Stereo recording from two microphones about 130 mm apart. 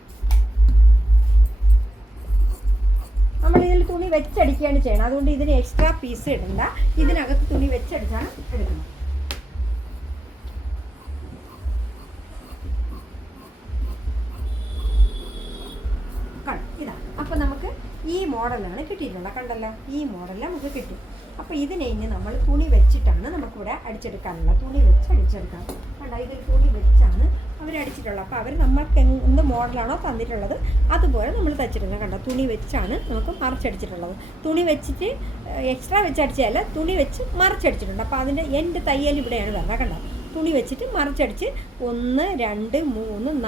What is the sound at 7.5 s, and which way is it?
A woman's voice, 70° right (ahead or behind).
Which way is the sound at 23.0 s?
40° right (ahead or behind).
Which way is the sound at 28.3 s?
50° right (ahead or behind).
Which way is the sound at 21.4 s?
35° right (ahead or behind).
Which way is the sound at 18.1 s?
30° right (ahead or behind).